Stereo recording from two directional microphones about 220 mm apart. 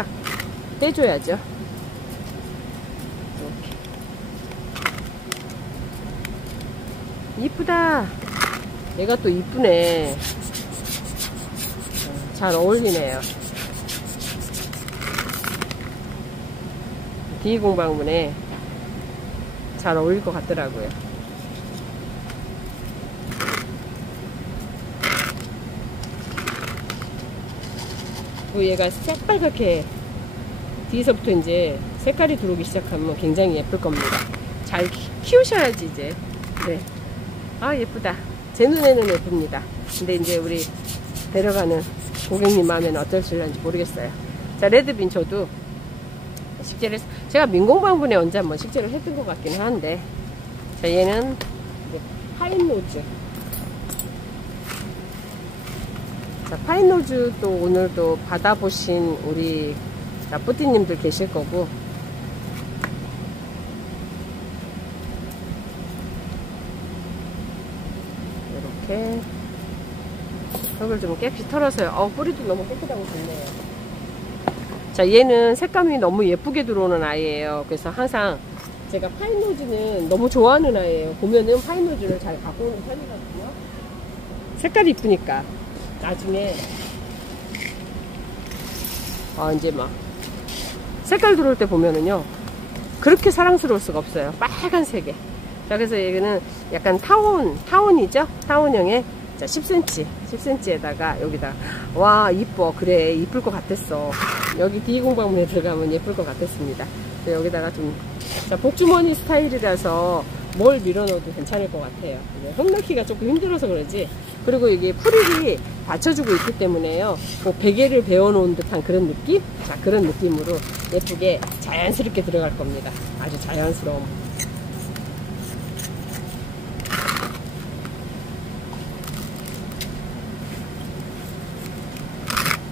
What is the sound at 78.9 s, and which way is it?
Speech, 30° left (ahead or behind).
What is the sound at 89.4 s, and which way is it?
Speech, 10° left (ahead or behind).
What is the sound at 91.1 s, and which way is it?
Speech, 10° left (ahead or behind).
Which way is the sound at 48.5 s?
20° left (ahead or behind).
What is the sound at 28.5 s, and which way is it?
Speech, 30° left (ahead or behind).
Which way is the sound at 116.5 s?
25° left (ahead or behind).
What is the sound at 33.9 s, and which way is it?
Speech, 5° left (ahead or behind).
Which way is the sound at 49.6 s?
10° left (ahead or behind).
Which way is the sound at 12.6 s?
20° left (ahead or behind).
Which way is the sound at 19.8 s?
10° right (ahead or behind).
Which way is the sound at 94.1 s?
5° right (ahead or behind).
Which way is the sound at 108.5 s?
25° left (ahead or behind).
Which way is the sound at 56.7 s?
15° left (ahead or behind).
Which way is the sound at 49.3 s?
35° left (ahead or behind).